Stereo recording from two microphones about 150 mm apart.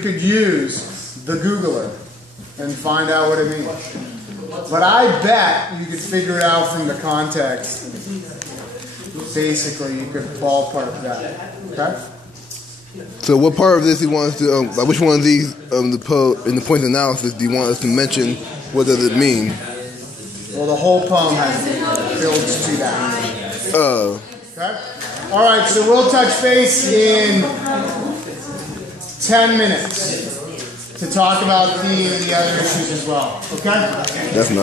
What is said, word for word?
could use the Googler and find out what it means. But I bet you could figure it out from the context. Basically, you could ballpark that. Okay? So what part of this he wants to, um, like which one of these um, the po in the point analysis do you want us to mention? What does it mean? Well, the whole poem has builds to that. Oh. Uh, okay? All right, so we'll touch base in ten minutes to talk about the, the other issues as well. Okay? That's not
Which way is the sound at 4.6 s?
20° right (ahead or behind).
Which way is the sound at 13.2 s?
5° left (ahead or behind).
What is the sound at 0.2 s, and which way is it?
Speech, 10° right (ahead or behind).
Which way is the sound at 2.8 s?
15° right (ahead or behind).